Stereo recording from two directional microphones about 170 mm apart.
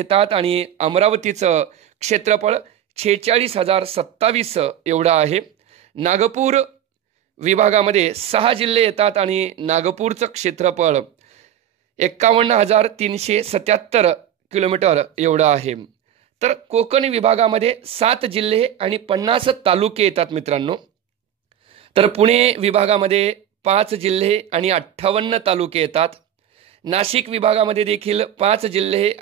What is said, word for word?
येतात आणि अमरावतीचं क्षेत्रफळ छेचाळीस हजार सत्तावीस एवढं आहे। नागपूर विभागामध्ये सहा जिल्हे येतात आणि नागपूरचं क्षेत्रफळ एक्कावन्न हजार तीनशे सत्याहत्तर किलोमीटर एवढं आहे। तर कोकण विभागामध्ये सात जिल्हे आणि पन्नास तालुके येतात मित्रांनो। तर पुणे विभागामध्ये पाच जिल्हे आणि अठ्ठावन्न तालुके येतात। नाशिक विभागामध्ये देखील पाच जिल्हे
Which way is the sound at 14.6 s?
40° right (ahead or behind).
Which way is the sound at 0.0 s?
35° right (ahead or behind).